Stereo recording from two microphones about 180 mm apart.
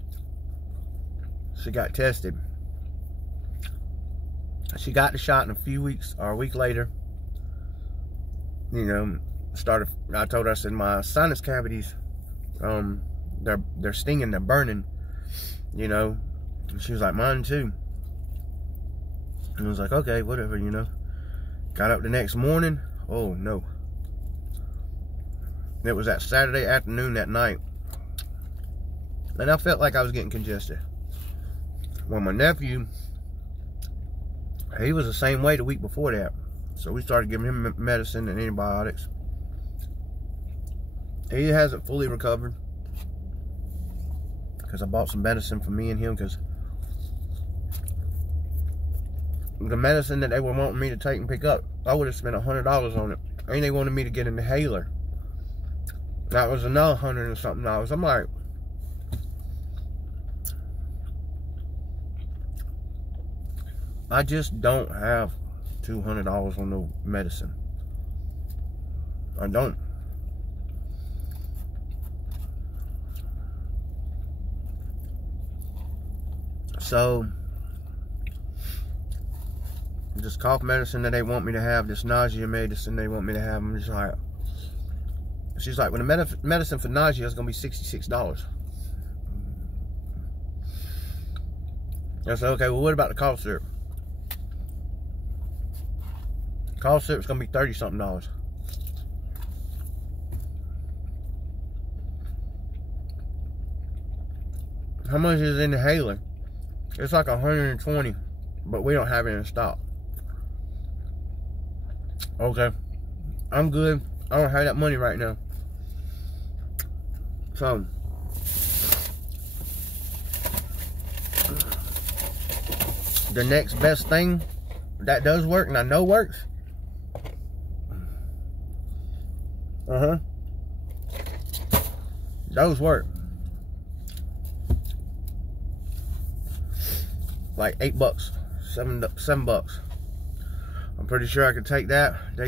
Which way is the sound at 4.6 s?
Centre (ahead or behind).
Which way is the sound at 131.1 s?
60° right (ahead or behind).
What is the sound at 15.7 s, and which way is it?
Speech, centre (ahead or behind).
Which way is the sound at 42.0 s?
5° right (ahead or behind).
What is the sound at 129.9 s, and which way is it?
Vehicle, 15° right (ahead or behind).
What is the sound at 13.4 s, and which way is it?
Speech, 5° right (ahead or behind).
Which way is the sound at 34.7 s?
Centre (ahead or behind).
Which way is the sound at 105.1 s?
Centre (ahead or behind).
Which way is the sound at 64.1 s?
Centre (ahead or behind).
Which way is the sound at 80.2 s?
Centre (ahead or behind).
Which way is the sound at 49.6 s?
Centre (ahead or behind).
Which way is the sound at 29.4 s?
Centre (ahead or behind).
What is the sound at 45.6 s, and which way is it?
Speech, centre (ahead or behind).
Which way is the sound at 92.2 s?
Centre (ahead or behind).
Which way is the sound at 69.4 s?
Centre (ahead or behind).